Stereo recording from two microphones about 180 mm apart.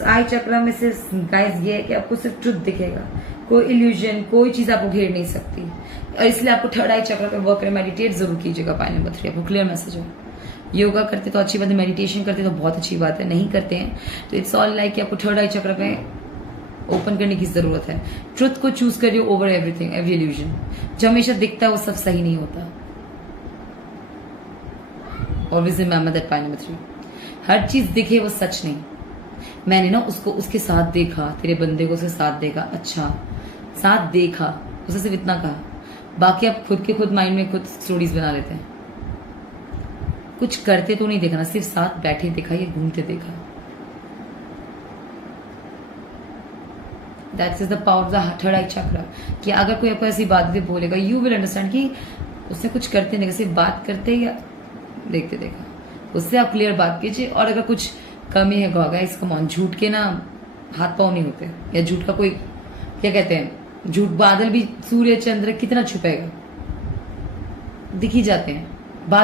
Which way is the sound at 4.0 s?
60° right (ahead or behind).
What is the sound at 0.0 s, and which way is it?
Speech, 60° right (ahead or behind).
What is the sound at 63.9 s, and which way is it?
A woman's voice, 55° right (ahead or behind).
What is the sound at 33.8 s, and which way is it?
A woman's voice, 55° right (ahead or behind).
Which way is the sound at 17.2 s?
55° right (ahead or behind).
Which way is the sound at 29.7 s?
55° right (ahead or behind).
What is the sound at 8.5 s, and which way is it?
Speech, 60° right (ahead or behind).